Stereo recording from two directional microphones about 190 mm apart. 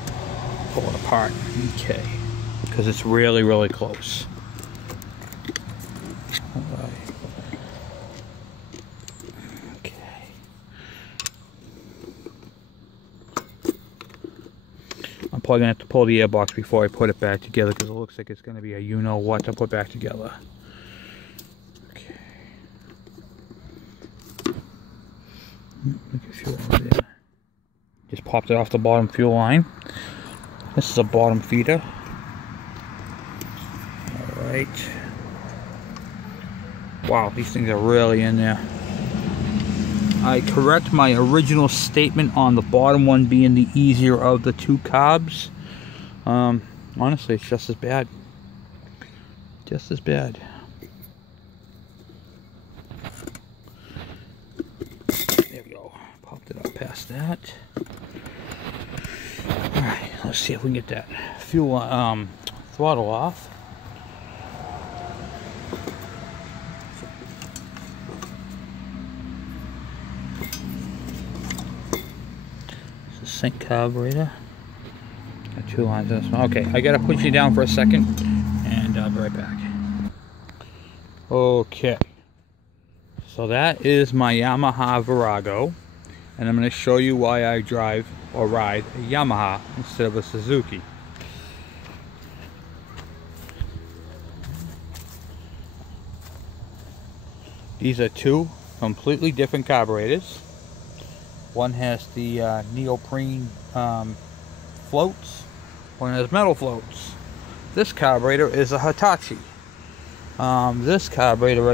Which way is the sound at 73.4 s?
Centre (ahead or behind).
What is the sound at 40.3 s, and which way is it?
Speech, 15° left (ahead or behind).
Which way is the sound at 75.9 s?
Centre (ahead or behind).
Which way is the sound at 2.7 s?
30° left (ahead or behind).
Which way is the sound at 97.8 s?
5° left (ahead or behind).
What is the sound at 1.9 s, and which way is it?
Speech, 50° left (ahead or behind).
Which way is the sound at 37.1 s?
5° left (ahead or behind).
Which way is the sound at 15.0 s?
5° left (ahead or behind).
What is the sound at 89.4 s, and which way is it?
Speech, 5° left (ahead or behind).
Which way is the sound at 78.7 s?
Centre (ahead or behind).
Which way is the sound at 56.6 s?
10° left (ahead or behind).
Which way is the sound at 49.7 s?
15° left (ahead or behind).